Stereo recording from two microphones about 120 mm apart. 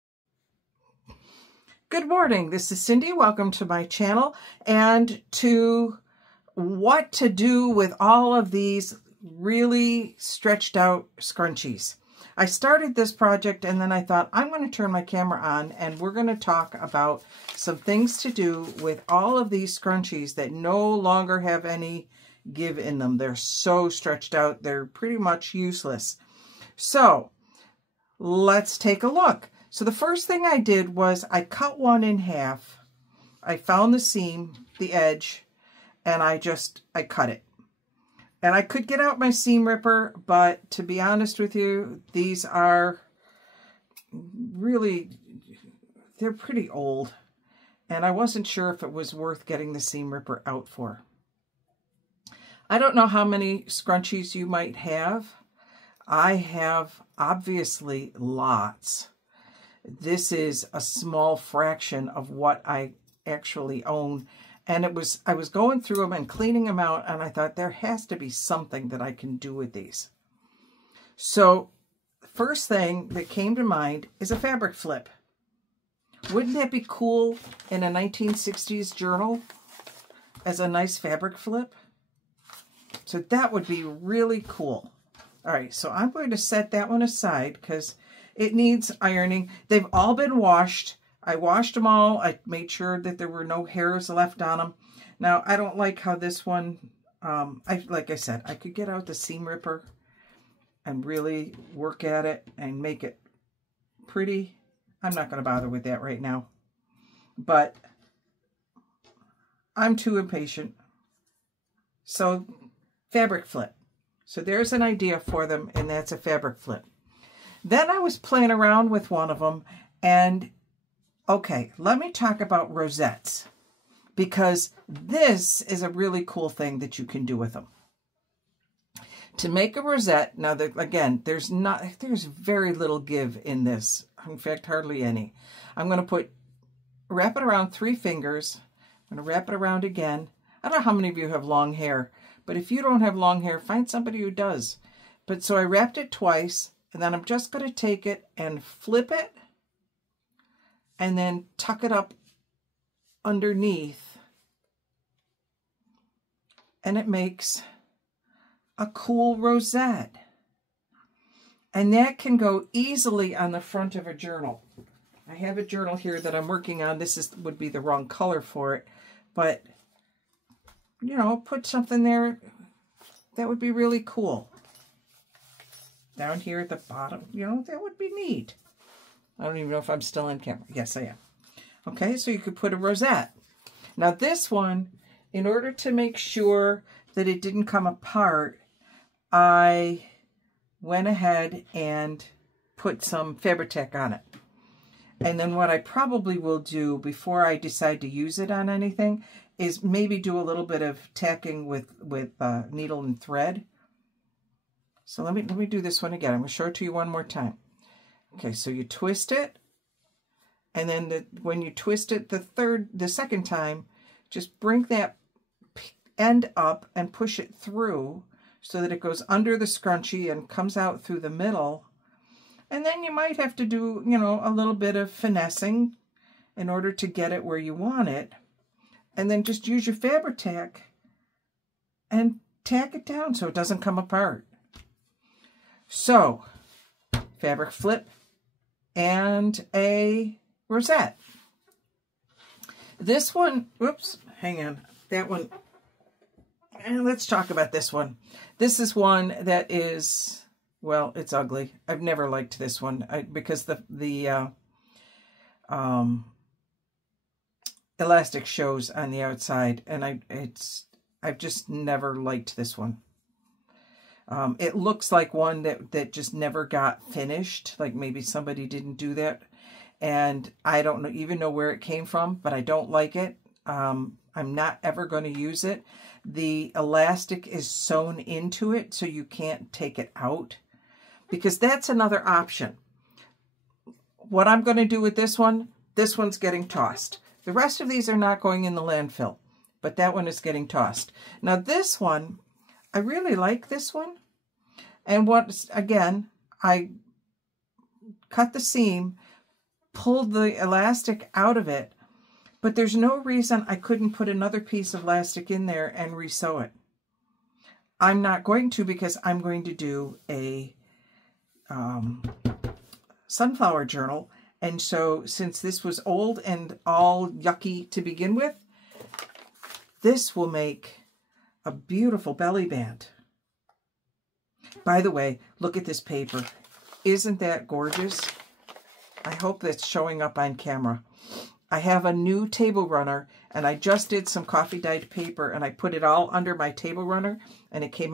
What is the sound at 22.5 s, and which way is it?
Speech, 30° right (ahead or behind).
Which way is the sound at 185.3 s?
70° right (ahead or behind).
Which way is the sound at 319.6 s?
30° right (ahead or behind).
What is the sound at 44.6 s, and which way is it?
Speech, 40° right (ahead or behind).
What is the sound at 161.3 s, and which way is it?
Speech, 35° right (ahead or behind).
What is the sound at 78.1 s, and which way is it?
Speech, 40° right (ahead or behind).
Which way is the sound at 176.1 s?
40° right (ahead or behind).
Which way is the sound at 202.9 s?
35° right (ahead or behind).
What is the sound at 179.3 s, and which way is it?
Speech, 60° right (ahead or behind).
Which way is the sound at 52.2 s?
35° right (ahead or behind).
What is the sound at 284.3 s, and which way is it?
Speech, 35° right (ahead or behind).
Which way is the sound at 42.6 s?
20° right (ahead or behind).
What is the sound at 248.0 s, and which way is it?
Speech, 45° right (ahead or behind).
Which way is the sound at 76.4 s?
35° right (ahead or behind).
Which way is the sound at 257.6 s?
35° right (ahead or behind).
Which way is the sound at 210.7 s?
40° right (ahead or behind).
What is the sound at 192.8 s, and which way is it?
Speech, 15° right (ahead or behind).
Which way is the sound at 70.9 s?
30° right (ahead or behind).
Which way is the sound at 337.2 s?
40° right (ahead or behind).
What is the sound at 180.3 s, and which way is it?
Speech, 60° right (ahead or behind).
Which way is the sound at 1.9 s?
20° right (ahead or behind).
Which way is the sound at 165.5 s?
90° right.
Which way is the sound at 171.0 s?
35° right (ahead or behind).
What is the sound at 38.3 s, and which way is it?
Speech, 15° right (ahead or behind).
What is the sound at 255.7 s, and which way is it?
Speech, 40° right (ahead or behind).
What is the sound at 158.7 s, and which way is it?
Speech, 35° right (ahead or behind).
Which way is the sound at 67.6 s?
35° right (ahead or behind).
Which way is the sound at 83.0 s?
40° right (ahead or behind).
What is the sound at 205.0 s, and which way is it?
Speech, 35° right (ahead or behind).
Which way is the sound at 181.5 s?
40° right (ahead or behind).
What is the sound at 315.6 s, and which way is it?
Speech, 35° right (ahead or behind).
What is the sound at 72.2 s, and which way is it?
Speech, 25° right (ahead or behind).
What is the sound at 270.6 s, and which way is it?
Speech, 35° right (ahead or behind).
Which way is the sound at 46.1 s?
45° right (ahead or behind).